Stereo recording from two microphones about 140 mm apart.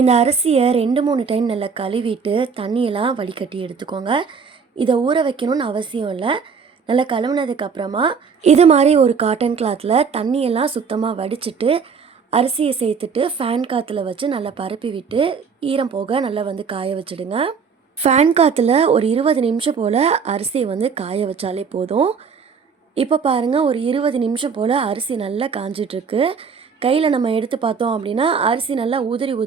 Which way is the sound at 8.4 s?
50° right (ahead or behind).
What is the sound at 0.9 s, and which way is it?
A woman's voice, 30° right (ahead or behind).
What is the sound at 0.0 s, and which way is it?
A woman's voice, 50° right (ahead or behind).